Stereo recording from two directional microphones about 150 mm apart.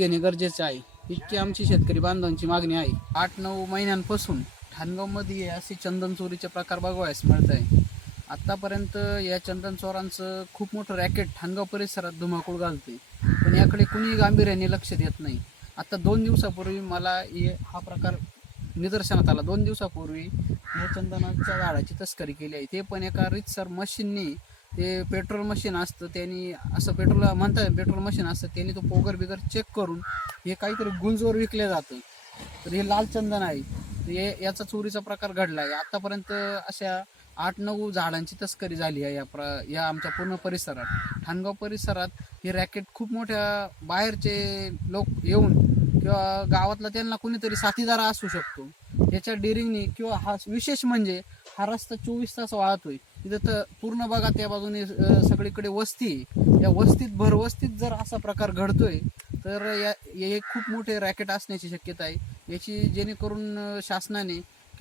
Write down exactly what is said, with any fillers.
देणे गरजेचे आहे, इतकी आमची शेतकरी बांधवांची मागणी आहे. आठ नऊ महिन्यांपासून ठाणगावमध्ये असे चंदन चोरीचे प्रकार बघावयास मिळत आहे. आत्तापर्यंत या चंदन चोरांचं खूप मोठं रॅकेट ठाणगाव परिसरात धुमाकूळ घालते, पण याकडे कुणी गांभीर्याने लक्ष देत नाही. आता दोन दिवसापूर्वी मला हा प्रकार निदर्शनात आला. दोन दिवसापूर्वी या चंदनाच्या झाडाची तस्करी केली आहे, ते पण एका रितसर मशीननी. ते पेट्रोल मशीन असतं, त्यांनी असं पेट्रोल म्हणतात पेट्रोल मशीन असतं, त्यांनी तो पोगर बिगर चेक करून हे काहीतरी गुंजवर विकले जातं. तर हे लाल चंदन आहे, हे याचा चोरीचा प्रकार घडला आहे. आतापर्यंत अशा आठ नऊ झाडांची तस्करी झाली आहे या प्र या आमच्या पूर्ण परिसरात. ठाणगाव परिसरात हे रॅकेट खूप मोठ्या बाहेरचे लोक येऊन किंवा गावातला त्यांना कोणीतरी साथीदार असू शकतो याच्या डेअरिंगने, किंवा हा विशेष म्हणजे हा रस्ता चोवीस तास वाहतोय. तिथं तर पूर्ण बघा त्या बाजूने सगळीकडे वस्ती, या वस्तीत भर वस्तीत जर असा प्रकार घडतोय तर या हे खूप मोठे रॅकेट असण्याची शक्यता आहे याची, जेणेकरून शासनाने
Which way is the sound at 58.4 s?
10° left (ahead or behind).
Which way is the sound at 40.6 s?
Centre (ahead or behind).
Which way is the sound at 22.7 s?
5° right (ahead or behind).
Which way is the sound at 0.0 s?
15° right (ahead or behind).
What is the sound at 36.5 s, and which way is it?
Speech, 5° right (ahead or behind).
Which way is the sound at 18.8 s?
5° right (ahead or behind).